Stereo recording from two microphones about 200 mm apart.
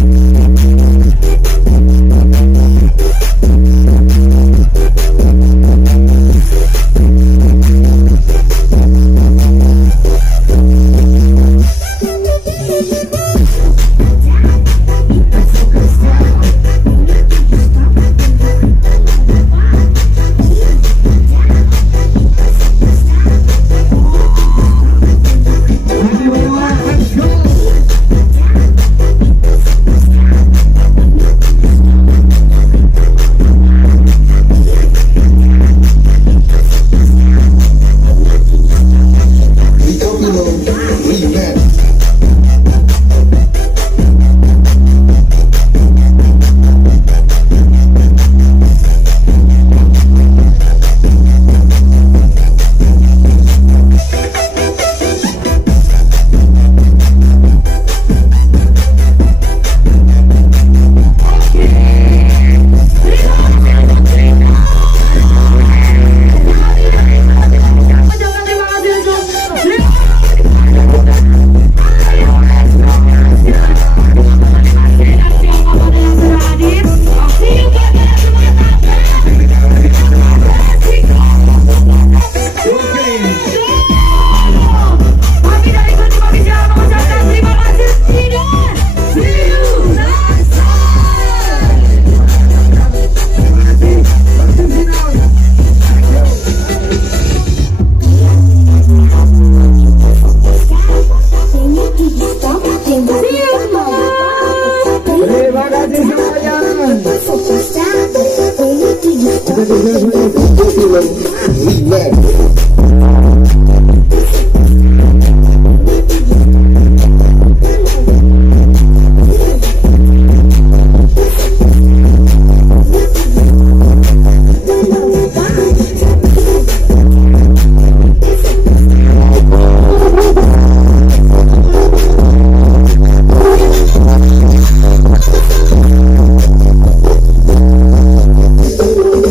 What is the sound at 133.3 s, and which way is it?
Music, 5° right (ahead or behind).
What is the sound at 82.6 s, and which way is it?
Music, 60° right (ahead or behind).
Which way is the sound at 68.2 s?
55° left (ahead or behind).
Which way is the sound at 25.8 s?
55° left (ahead or behind).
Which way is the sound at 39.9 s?
55° left (ahead or behind).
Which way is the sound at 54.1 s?
55° left (ahead or behind).